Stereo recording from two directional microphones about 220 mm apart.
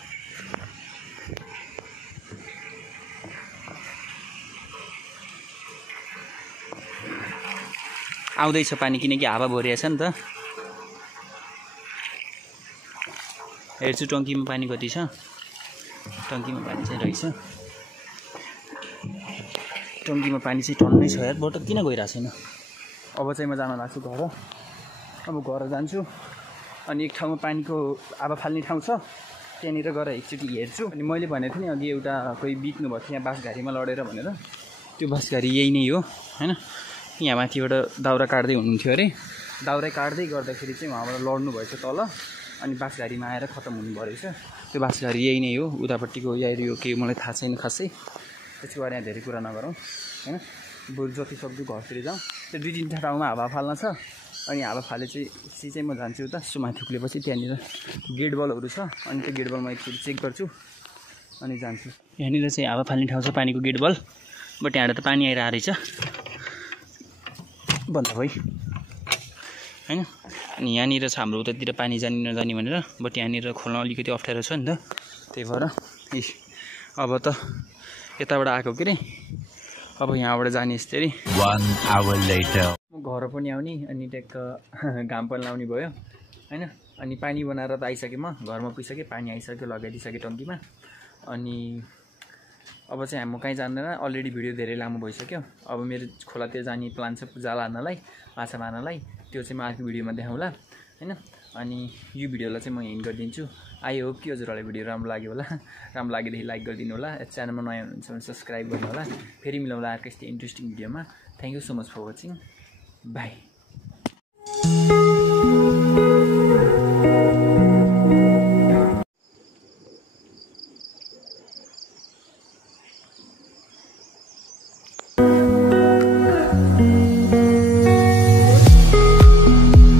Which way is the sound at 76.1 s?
10° left (ahead or behind).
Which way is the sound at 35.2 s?
10° left (ahead or behind).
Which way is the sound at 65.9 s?
20° left (ahead or behind).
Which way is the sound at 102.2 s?
5° left (ahead or behind).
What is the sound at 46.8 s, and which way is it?
Speech, 5° left (ahead or behind).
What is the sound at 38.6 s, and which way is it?
Speech, 45° left (ahead or behind).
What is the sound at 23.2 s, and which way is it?
Speech, 10° left (ahead or behind).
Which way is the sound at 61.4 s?
15° left (ahead or behind).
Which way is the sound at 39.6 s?
5° left (ahead or behind).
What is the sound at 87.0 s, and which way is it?
Speech, centre (ahead or behind).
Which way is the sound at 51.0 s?
5° left (ahead or behind).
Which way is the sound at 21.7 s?
25° left (ahead or behind).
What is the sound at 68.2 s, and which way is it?
Speech, 5° left (ahead or behind).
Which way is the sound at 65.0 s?
Centre (ahead or behind).